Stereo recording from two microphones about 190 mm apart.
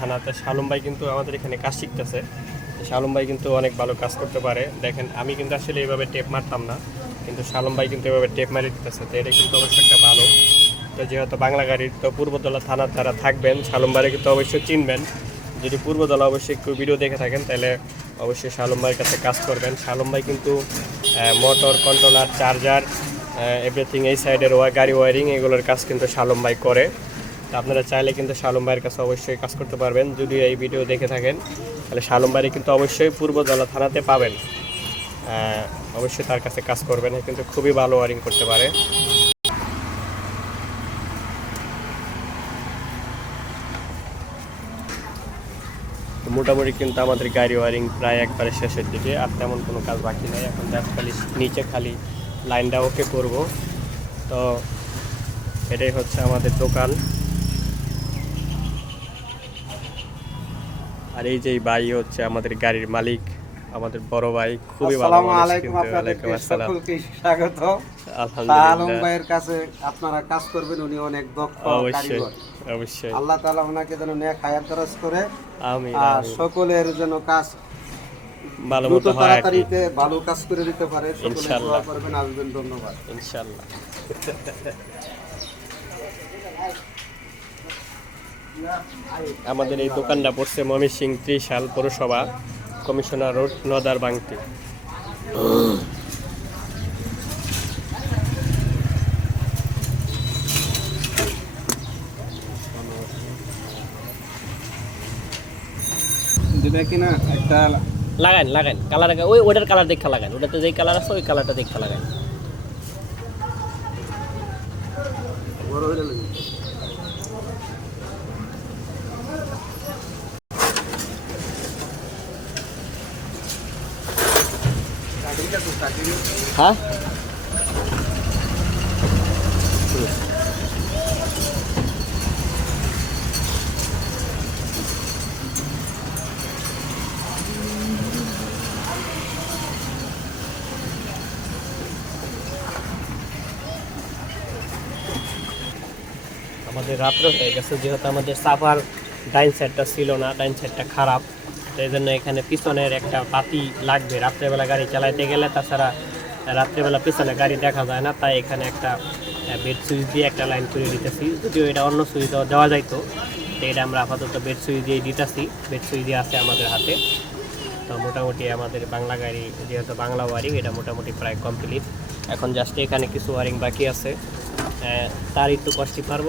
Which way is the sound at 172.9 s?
5° right (ahead or behind).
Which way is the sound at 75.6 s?
5° right (ahead or behind).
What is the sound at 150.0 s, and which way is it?
Speech, centre (ahead or behind).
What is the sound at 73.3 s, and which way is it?
Speech, 30° right (ahead or behind).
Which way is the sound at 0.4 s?
5° right (ahead or behind).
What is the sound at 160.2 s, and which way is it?
Speech, 5° right (ahead or behind).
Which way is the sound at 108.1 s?
30° left (ahead or behind).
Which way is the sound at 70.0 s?
20° right (ahead or behind).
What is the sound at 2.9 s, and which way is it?
Speech, 10° left (ahead or behind).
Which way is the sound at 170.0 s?
5° right (ahead or behind).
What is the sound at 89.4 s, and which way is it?
A man's voice, 5° right (ahead or behind).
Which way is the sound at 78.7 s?
Centre (ahead or behind).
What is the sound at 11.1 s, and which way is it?
Speech, centre (ahead or behind).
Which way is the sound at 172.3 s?
5° left (ahead or behind).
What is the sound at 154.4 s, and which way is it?
Speech, 5° right (ahead or behind).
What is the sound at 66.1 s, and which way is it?
Speech, 5° right (ahead or behind).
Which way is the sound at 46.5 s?
5° right (ahead or behind).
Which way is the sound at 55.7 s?
5° right (ahead or behind).